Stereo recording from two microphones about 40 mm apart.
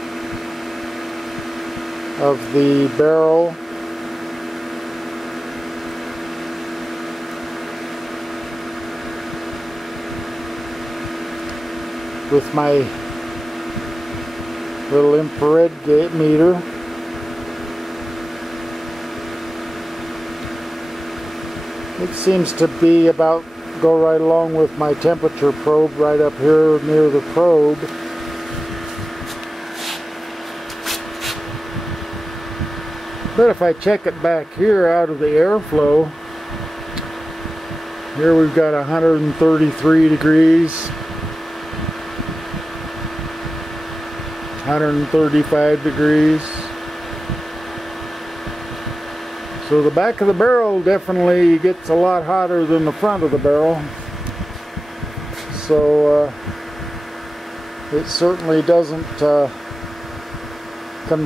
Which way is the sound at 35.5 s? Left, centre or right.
Centre.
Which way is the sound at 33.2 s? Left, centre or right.
Centre.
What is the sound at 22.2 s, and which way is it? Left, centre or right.
Speech, right.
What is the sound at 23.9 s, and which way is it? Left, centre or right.
Speech, centre.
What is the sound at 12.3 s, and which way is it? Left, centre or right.
Speech, centre.